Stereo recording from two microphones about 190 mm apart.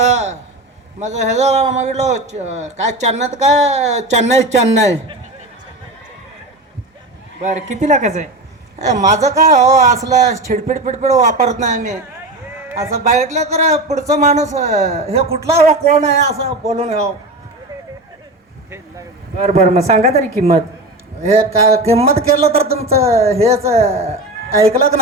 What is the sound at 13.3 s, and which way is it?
A man's voice, 35° right (ahead or behind).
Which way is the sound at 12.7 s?
15° right (ahead or behind).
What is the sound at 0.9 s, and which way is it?
A man's voice, 35° right (ahead or behind).